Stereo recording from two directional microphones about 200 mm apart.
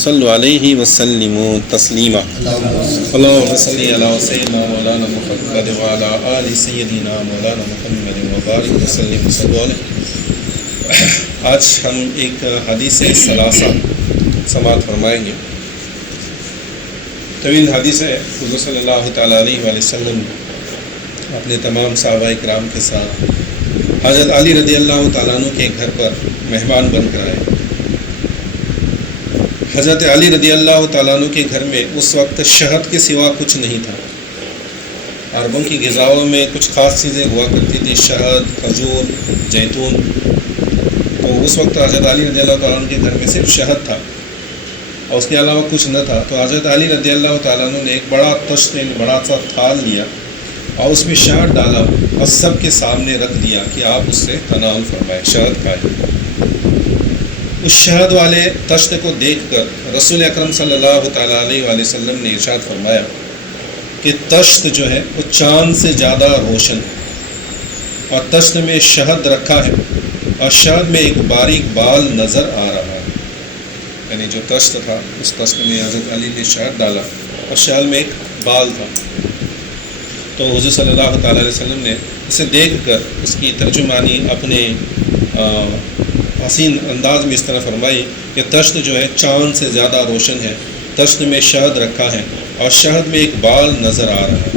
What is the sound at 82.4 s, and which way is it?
A man's voice, 40° left (ahead or behind).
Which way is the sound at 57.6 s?
40° left (ahead or behind).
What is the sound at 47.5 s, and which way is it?
A man's voice, 45° left (ahead or behind).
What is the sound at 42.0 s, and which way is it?
A man's voice, 45° left (ahead or behind).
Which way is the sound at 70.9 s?
45° left (ahead or behind).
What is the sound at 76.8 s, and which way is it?
A man's voice, 45° left (ahead or behind).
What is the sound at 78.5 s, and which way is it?
A man's voice, 45° left (ahead or behind).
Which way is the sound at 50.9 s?
40° left (ahead or behind).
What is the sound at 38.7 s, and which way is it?
Speech, 25° left (ahead or behind).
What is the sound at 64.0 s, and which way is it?
A man's voice, 40° left (ahead or behind).